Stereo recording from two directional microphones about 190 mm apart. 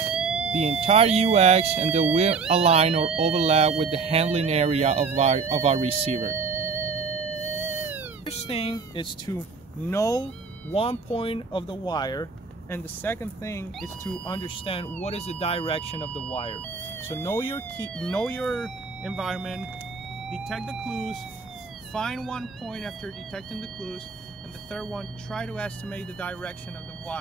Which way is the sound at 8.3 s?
30° left (ahead or behind).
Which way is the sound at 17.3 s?
25° left (ahead or behind).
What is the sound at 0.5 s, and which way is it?
Speech, 35° right (ahead or behind).